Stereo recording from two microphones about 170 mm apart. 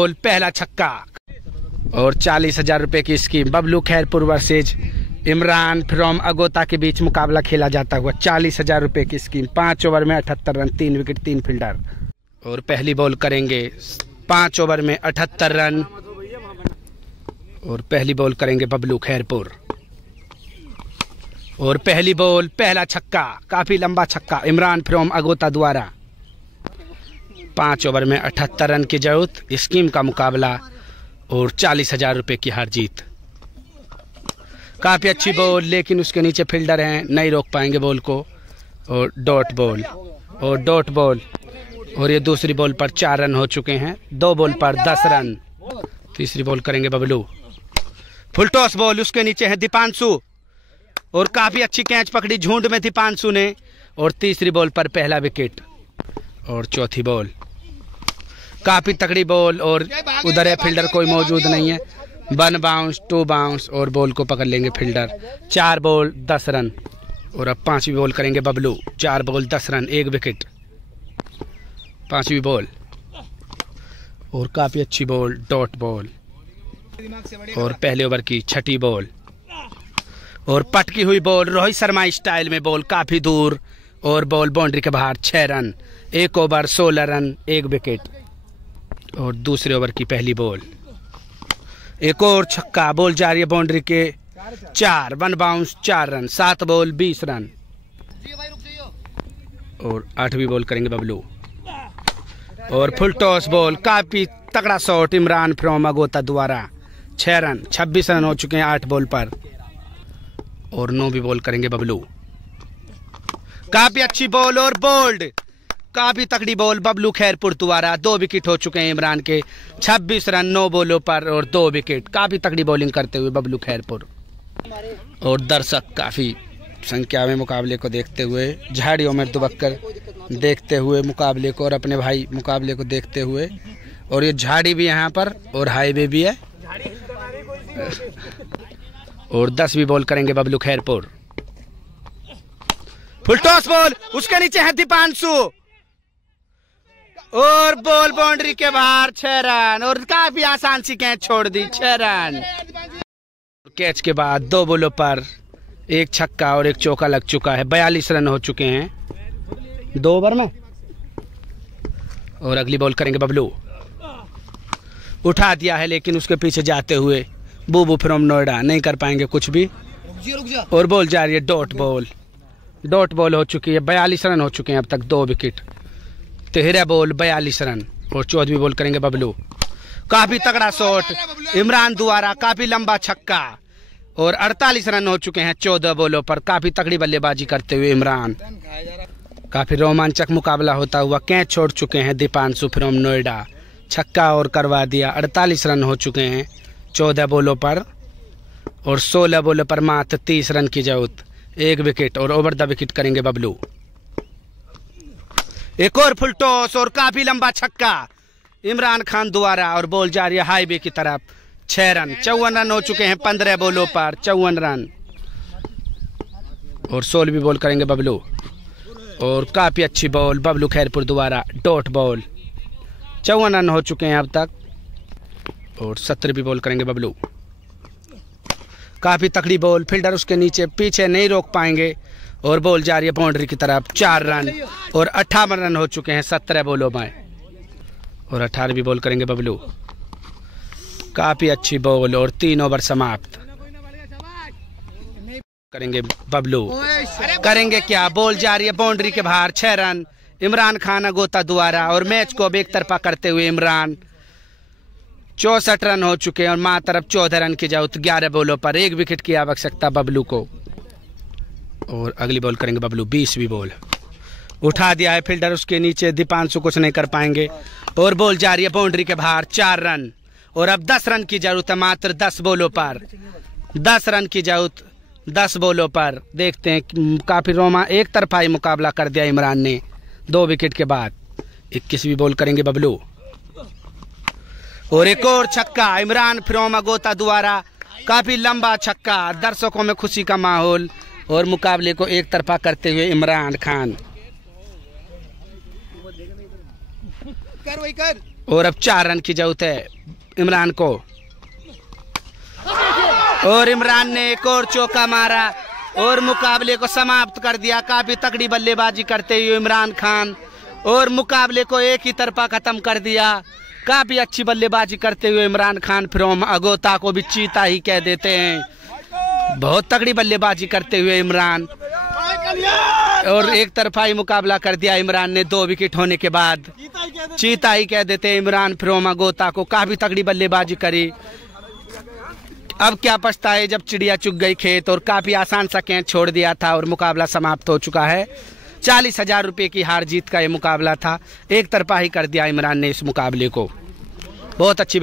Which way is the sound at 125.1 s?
5° right (ahead or behind).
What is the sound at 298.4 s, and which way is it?
Speech, centre (ahead or behind).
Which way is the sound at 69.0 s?
5° right (ahead or behind).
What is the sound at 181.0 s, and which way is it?
A man's voice, 55° right (ahead or behind).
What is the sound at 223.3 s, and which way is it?
Speech, 10° right (ahead or behind).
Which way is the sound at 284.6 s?
15° right (ahead or behind).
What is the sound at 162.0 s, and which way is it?
Speech, 5° right (ahead or behind).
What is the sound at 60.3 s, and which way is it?
Speech, 5° right (ahead or behind).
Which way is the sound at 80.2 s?
10° right (ahead or behind).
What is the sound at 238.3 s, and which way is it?
Speech, 5° right (ahead or behind).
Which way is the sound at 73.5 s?
15° right (ahead or behind).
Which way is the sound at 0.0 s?
5° right (ahead or behind).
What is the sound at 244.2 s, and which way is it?
Vehicle, 5° left (ahead or behind).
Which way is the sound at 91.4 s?
10° right (ahead or behind).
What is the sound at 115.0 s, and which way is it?
Speech, 5° right (ahead or behind).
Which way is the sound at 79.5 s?
Centre (ahead or behind).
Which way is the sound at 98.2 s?
75° right (ahead or behind).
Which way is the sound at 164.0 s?
5° left (ahead or behind).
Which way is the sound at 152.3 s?
75° right (ahead or behind).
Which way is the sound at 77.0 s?
80° right.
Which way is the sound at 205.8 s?
10° right (ahead or behind).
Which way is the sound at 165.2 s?
10° right (ahead or behind).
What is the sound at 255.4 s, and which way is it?
Speech, 5° right (ahead or behind).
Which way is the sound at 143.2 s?
15° right (ahead or behind).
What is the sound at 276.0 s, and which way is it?
Speech, 5° right (ahead or behind).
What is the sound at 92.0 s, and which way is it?
Speech, 10° right (ahead or behind).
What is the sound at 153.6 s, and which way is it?
Speech, 5° right (ahead or behind).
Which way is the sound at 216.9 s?
5° right (ahead or behind).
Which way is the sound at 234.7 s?
5° right (ahead or behind).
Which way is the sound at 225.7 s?
5° right (ahead or behind).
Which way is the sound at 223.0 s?
20° right (ahead or behind).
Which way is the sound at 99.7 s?
Centre (ahead or behind).